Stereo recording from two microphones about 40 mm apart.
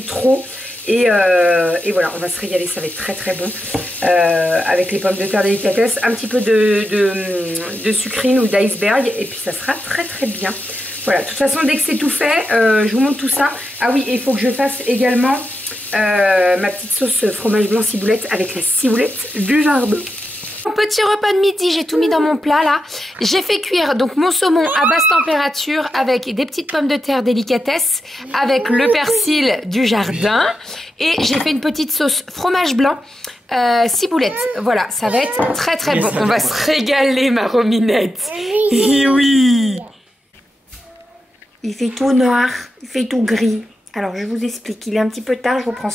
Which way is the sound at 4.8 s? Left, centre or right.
Right.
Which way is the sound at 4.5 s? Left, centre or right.
Right.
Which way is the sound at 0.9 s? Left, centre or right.
Centre.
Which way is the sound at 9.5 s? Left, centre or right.
Right.